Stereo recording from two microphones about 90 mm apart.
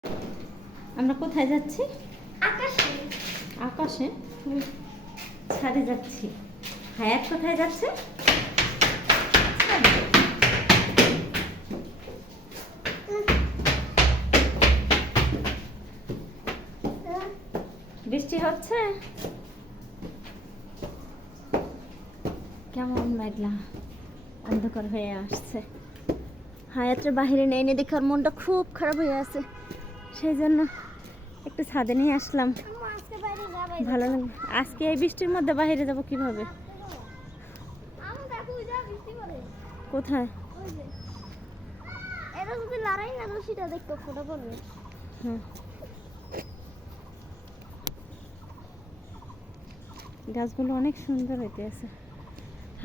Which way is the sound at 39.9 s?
20° left (ahead or behind).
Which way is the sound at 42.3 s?
5° right (ahead or behind).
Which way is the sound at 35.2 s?
15° left (ahead or behind).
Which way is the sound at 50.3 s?
35° left (ahead or behind).